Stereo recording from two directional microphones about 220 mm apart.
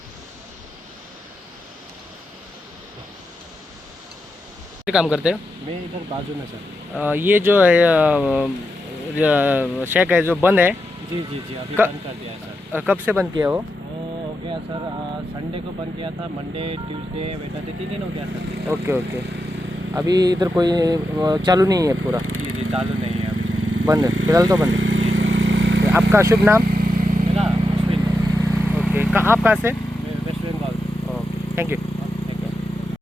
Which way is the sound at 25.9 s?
10° right (ahead or behind).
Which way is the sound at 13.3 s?
15° right (ahead or behind).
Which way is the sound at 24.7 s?
60° right (ahead or behind).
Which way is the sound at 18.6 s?
10° right (ahead or behind).